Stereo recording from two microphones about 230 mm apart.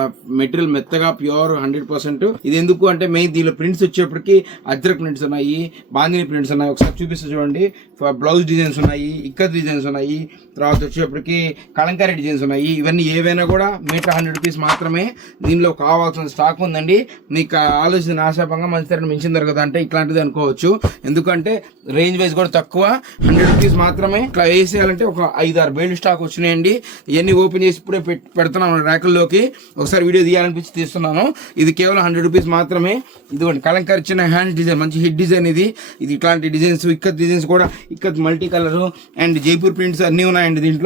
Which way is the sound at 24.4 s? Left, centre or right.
Right.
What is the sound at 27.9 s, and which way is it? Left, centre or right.
Speech, right.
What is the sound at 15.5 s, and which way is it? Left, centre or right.
Speech, right.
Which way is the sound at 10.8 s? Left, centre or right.
Right.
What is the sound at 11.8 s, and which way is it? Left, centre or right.
A man's voice, right.